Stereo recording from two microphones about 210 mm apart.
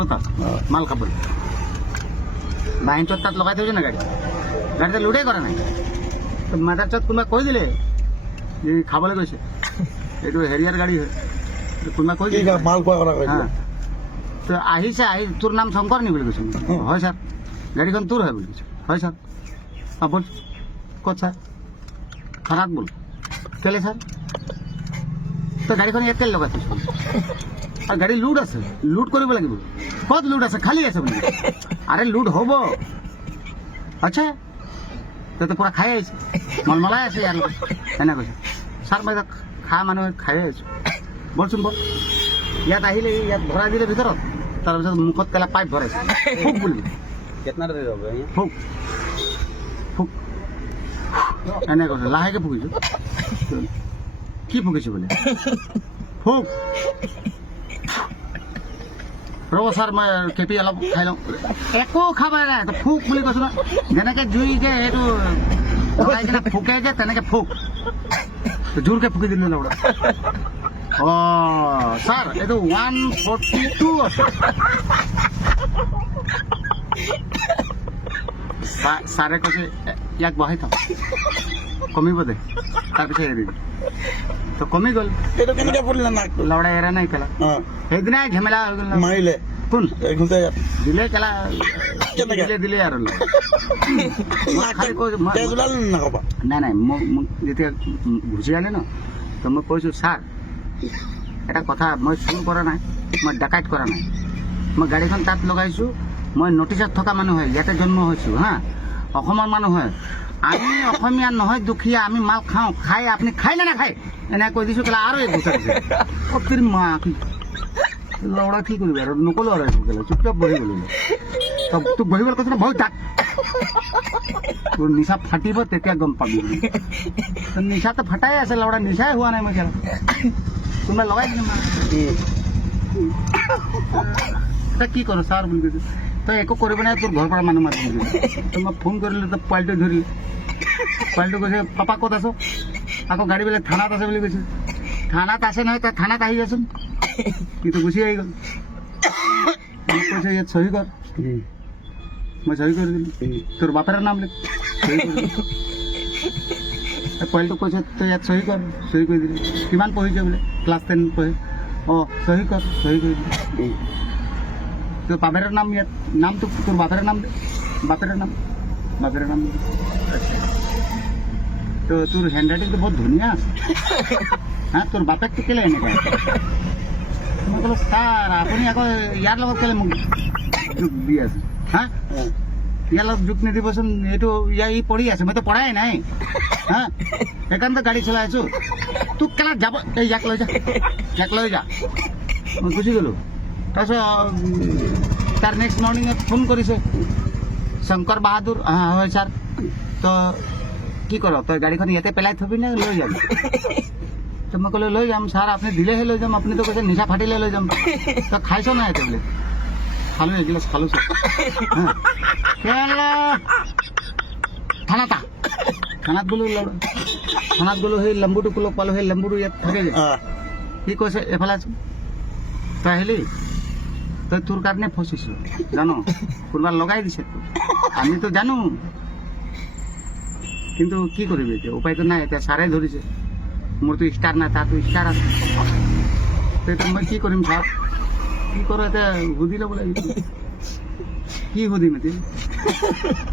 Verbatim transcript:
মাল খাবো বাহিন চোর তাত লগাই থৈছে না গাড়ি গাড়িতে লোডেই কৰা নাই মাদার চোর কোনোবাই কৈ দিলে যে খাবলৈ গৈছে এইটো হেৰিয়াৰ গাড়ী হয় কোনোবাই কৈ দিলে মাল পোৱা তো আহিছে আহি তোৰ নাম শংকৰ নি বুলি কৈছে হয় ছাৰ গাড়ীখন তোৰ হয় বুলি কৈছে হয় ছাৰ অঁ বল ক'ত ছাৰ থানাত বল কেলে ছাৰ তো গাড়ীখন ইয়াত কেলে লগাই থৈছে আর গাড়ি লুট আছে লুট কৰিব লাগিব কত লুট আছে খালি আছে বুলি আরে লুট হব আচ্ছা তো পুরা খাই আছে মলমলাই আছে ইয়ার এনে কৈছে ছাৰ মই খা মানুহ খাই আছো বলচোন বল ইয়াত আহিলে ইয়াত ভৰাই দিলে ভিতৰত তাৰপিছত মুখত কেলা পাইপ ভৰাইছে ফুক বুলি কেতনা দেৰি হ'ব ফুক ফুক এনে কৈছে লাহেকে ফুকিছো কি ফুকিছো বোলে ফুক ৰ'ব ছাৰ মই কেপি অলপ খাই লওঁ একো খাব নাই ফুক বুলি কৈছো নহয় যেনেকে জুই যে সেইটো লগাই কিনে ফুকে যে তেনেকে ফুক জোৰকে ফুকি দিলে লগা অঁ ছাৰ এইটো ওৱান ফৰ্টি টু আছে ছাৰে কৈছে ইয়াক বহাই থাক কমিব দে তাৰপিছত এৰি তো কমি গল লওড়া এরা নাই কেলা সেইদিনা ঝামেলা হৈ গল মাৰিলে কোন দিলে কেলা দিলে দিলে আর নাই নাই মোক যেতিয়া বুঝি আনে ন তো মই কৈছো ছাৰ এটা কথা মই চুৰ কৰা নাই মই ডাকাইত কৰা নাই মই গাড়ীখন তাত লগাইছো মই নটিছত থকা মানুহ হয় ইয়াতে জন্ম হৈছো হা অসমৰ মানুহ হয় আমি অসমীয়া নহয় দুখীয়া আমি মাল খাওঁ খাই আপনি খাই না না খাই এনে কৈ দিছো কেলা আৰু এক গুছা দিছে অতিৰ মা কি লওড়া কি কৰিবি আৰু নকলো আৰু কেলা চুপচাপ বহি গলো তব তোক বহিবৰ কথা বহুত তাক তোৰ নিশা ফাটিব তেতিয়া গম পাবি নিশা তো ফাটাই আছে লওড়া নিশাই হোৱা নাই মই কেলা তুমি লগাই দিলে মা তা কি কৰো ছাৰ বুলি কৈছে তই একো কৰিব নাই তোৰ ঘৰ পৰা মানুহ মাতি তো মই ফোন কৰিলো তো পাল্টে ধৰি পাল্টে কৈছে পাপা ক'ত আছো আকৌ গাড়ী বিলাক থানাত আছে বুলি কৈছে থানাত আছে নহয় তই থানাত আহি যাচোন কিন্তু গুচি আহি গ'ল কৈছে ইয়াত চহী কৰ মই চহী কৰি দিলোঁ তোৰ বাপেৰ নাম লিখ চহী কৰি পাল্টে কৈছে তই ইয়াত চহী কৰ চহী কৰি দিলোঁ কিমান পঢ়িছে বোলে ক্লাছ টেন পঢ়ে অঁ চহী কৰ চহী কৰি দিলোঁ তোর বাপের নাম ইয়াত নাম তো তোর বাপের নাম বাপের নাম বাপের নাম তো তোর হ্যান্ড রাইটিং তো বহুত ধুনিয়া আছে হ্যাঁ তোর বাপেক তো কেলে এনেকুৱা মই ক'লো ছাৰ আপুনি আকৌ ইয়াৰ লগত কেলে মোক যোগ দি আছে হা ইয়াৰ লগত যোগ নিদিবচোন এইটো ইয়াৰ ই পঢ়ি আছে মইতো পঢ়াই নাই হা সেইকাৰণে গাড়ী চলাই আছো তোক কেলা যাব এই ইয়াক লৈ যা ইয়াক লৈ যা মই গুচি গ'লো তাৰপিছত তাৰ নেক্সট মৰ্ণিঙত ফোন কৰিছে শংকৰ বাহাদুৰ হা হয় ছাৰ তো কি কৰ তই গাড়ীখন ইয়াতে পেলাই থবি নে লৈ যাবি তো মই ক'লো লৈ যাম ছাৰ আপুনি দিলেহে লৈ যাম আপুনি তো কৈছে নিশা ফাটিলে লৈ যাম তই খাইছ নাই এতিয়া বোলে খালো এগিলাচ খালো থানাত থানাত গ'লো থানাত গ'লো সেই লেম্বুটো লগ পালো সেই লেম্বুটো ইয়াত থাকে সি কৈছে এফালে তই আহিলি তই তোৰ কাৰণে ফচিছো জানো কোনোবা লগাই দিছে আমি তো জানো কিন্তু কি কৰিবি এতিয়া উপায়তো নাই এতিয়া ছাৰে ধৰিছে মোৰতো ষ্টাৰ নাই তাতো ষ্টাৰ আছে তেতিয়া মই কি কৰিম ছাৰ কি কৰোঁ এতিয়া সুধি ল'ব লাগিব কি সুধিম এতিয়া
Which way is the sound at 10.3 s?
20° left (ahead or behind).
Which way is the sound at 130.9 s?
20° left (ahead or behind).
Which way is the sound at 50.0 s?
30° left (ahead or behind).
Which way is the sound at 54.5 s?
25° left (ahead or behind).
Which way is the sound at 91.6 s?
35° left (ahead or behind).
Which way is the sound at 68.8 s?
30° left (ahead or behind).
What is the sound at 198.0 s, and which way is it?
Speech, 25° left (ahead or behind).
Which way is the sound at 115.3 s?
50° left (ahead or behind).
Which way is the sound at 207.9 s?
50° left (ahead or behind).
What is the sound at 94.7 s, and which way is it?
Speech, 20° left (ahead or behind).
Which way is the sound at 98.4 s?
20° left (ahead or behind).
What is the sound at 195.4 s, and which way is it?
Speech, 30° left (ahead or behind).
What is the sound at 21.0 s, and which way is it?
A man's voice, 25° left (ahead or behind).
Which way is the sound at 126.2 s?
50° left (ahead or behind).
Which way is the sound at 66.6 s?
20° left (ahead or behind).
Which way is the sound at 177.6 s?
30° left (ahead or behind).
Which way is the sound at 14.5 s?
25° left (ahead or behind).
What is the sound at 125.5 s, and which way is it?
A man's voice, 25° left (ahead or behind).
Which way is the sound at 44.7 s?
25° left (ahead or behind).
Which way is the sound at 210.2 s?
25° left (ahead or behind).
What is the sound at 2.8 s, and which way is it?
Speech, 20° left (ahead or behind).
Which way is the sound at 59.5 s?
25° left (ahead or behind).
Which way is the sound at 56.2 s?
25° left (ahead or behind).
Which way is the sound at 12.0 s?
25° left (ahead or behind).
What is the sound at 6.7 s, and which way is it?
Speech, 20° left (ahead or behind).